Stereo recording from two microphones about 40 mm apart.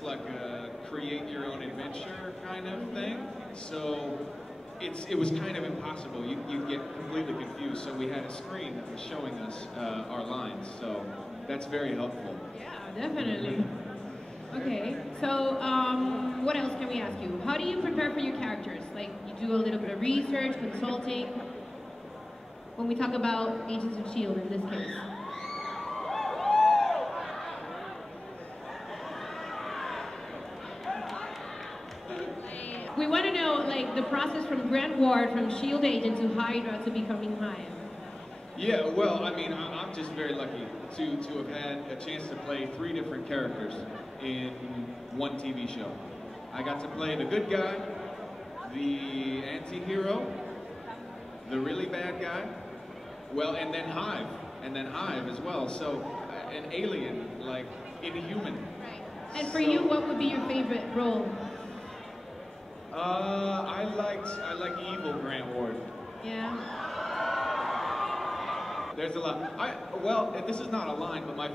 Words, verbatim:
Like a create your own adventure kind of thing. So it's it was kind of impossible. You you get completely confused. So we had a screen that was showing us uh, our lines. So that's very helpful. Yeah, definitely. Okay. So um, what else can we ask you? How do you prepare for your characters? Like you do a little bit of research, consulting. When we talk about Agents of S H I E L D in this case. We want to know, like, the process from Grant Ward, from S H I E L D agent to Hydra to becoming Hive. Yeah, well, I mean, I'm just very lucky to, to have had a chance to play three different characters in one T V show. I got to play the good guy, the anti-hero, the really bad guy, well, and then Hive, and then Hive as well. So, uh, an alien, like, inhuman. Right. And for so, you, what would be your favorite role? Uh, I liked, I like evil Grant Ward. Yeah. There's a lot. I, well, this is not a line, but my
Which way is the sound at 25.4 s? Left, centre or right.
Centre.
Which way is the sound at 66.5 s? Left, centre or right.
Centre.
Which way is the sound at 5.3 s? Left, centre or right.
Centre.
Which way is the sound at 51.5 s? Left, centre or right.
Centre.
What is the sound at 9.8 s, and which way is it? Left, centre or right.
A man's voice, centre.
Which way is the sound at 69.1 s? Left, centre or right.
Left.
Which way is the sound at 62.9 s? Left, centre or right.
Centre.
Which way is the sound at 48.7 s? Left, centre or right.
Centre.